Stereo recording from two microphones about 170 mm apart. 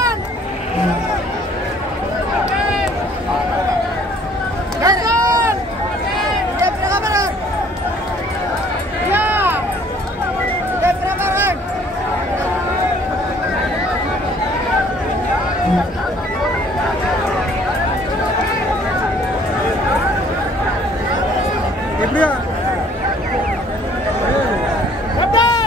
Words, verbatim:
எப்படியா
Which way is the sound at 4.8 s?
20° right (ahead or behind).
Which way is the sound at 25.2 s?
25° left (ahead or behind).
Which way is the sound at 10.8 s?
15° right (ahead or behind).